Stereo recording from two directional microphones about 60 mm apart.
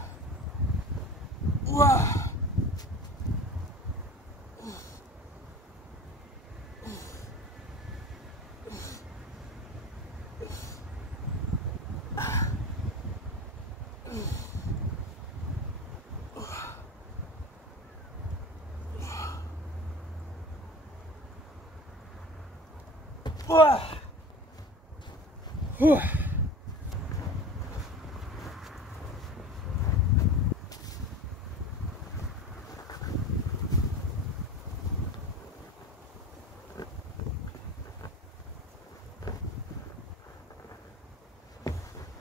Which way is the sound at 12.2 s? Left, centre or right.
Left.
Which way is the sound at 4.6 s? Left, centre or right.
Left.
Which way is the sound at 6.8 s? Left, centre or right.
Left.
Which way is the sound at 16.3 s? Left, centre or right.
Left.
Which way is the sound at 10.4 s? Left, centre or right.
Left.